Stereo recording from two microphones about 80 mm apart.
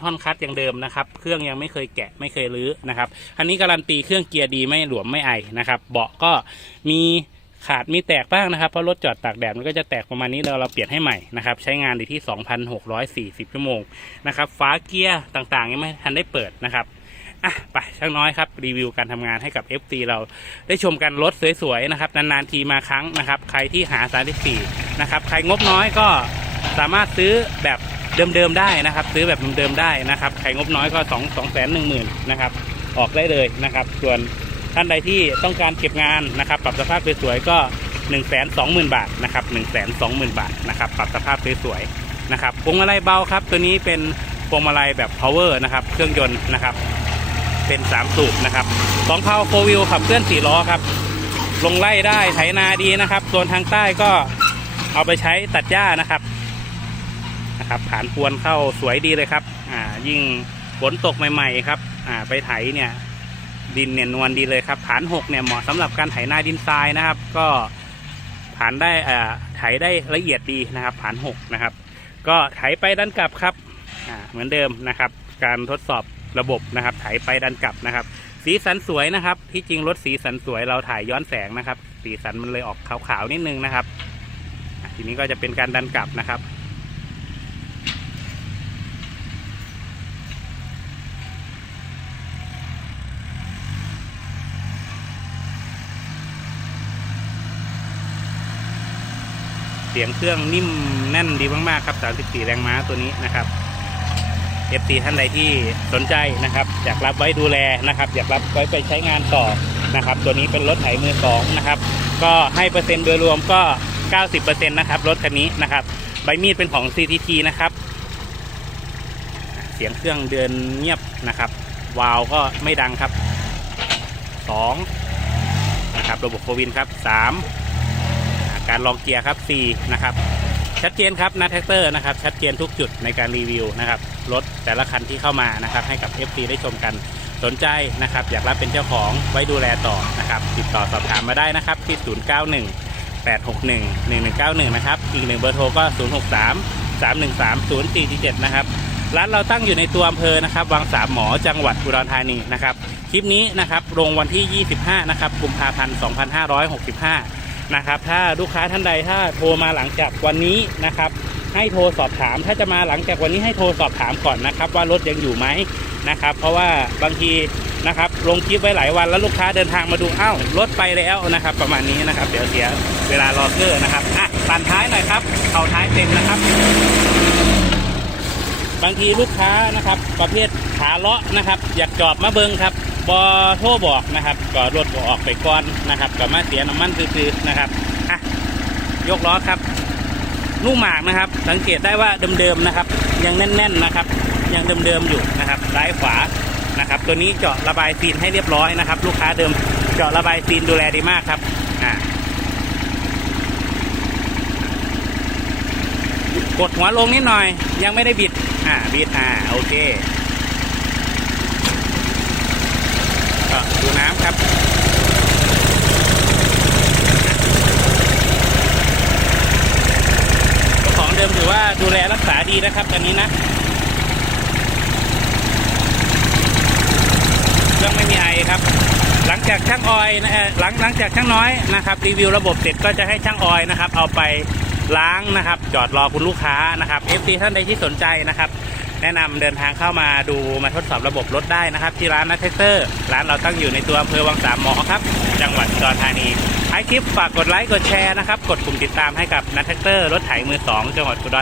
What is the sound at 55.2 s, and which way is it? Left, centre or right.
Speech, centre.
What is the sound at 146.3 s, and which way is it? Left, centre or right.
Speech, right.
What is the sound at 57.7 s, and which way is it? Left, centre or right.
Speech, centre.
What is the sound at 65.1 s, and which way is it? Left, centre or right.
Speech, right.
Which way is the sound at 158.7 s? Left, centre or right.
Left.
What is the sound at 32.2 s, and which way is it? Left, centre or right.
Speech, left.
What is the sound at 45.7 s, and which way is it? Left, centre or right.
Speech, right.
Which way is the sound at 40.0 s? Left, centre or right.
Right.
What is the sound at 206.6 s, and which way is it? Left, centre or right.
Speech, right.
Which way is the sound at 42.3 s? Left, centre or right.
Right.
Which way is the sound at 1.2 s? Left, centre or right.
Right.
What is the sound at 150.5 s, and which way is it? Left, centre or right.
Speech, right.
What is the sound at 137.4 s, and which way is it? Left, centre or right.
Speech, right.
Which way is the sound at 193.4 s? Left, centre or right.
Right.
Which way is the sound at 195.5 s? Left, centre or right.
Right.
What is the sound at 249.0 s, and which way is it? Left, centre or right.
Speech, centre.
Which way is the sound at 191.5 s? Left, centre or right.
Right.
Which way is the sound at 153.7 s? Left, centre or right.
Right.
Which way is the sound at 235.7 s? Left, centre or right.
Right.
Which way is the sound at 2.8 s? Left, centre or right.
Right.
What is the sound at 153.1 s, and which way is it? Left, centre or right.
Speech, right.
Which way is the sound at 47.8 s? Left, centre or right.
Centre.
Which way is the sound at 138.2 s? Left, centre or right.
Right.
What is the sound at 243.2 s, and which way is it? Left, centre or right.
Speech, right.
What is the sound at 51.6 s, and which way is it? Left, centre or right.
Speech, centre.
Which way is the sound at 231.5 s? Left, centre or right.
Right.